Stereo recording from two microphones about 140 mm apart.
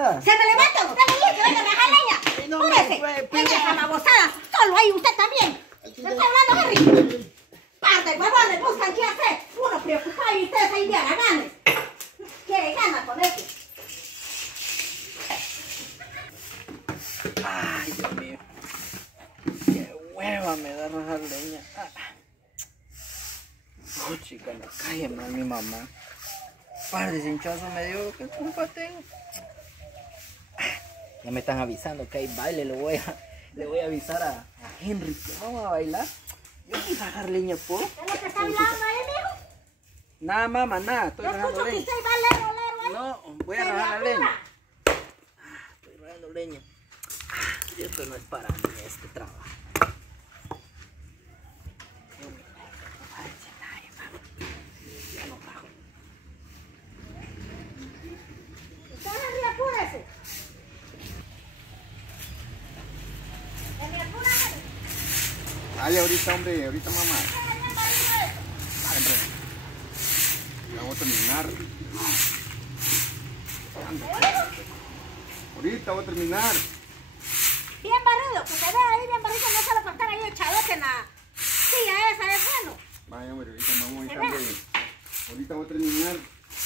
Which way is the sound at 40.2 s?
5° right (ahead or behind).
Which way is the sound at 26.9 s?
Centre (ahead or behind).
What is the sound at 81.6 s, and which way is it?
Speech, 10° right (ahead or behind).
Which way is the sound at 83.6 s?
10° right (ahead or behind).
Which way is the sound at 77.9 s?
30° right (ahead or behind).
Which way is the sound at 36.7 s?
Centre (ahead or behind).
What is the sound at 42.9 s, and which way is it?
Speech, centre (ahead or behind).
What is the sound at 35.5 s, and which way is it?
Speech, 15° right (ahead or behind).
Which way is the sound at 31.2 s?
10° left (ahead or behind).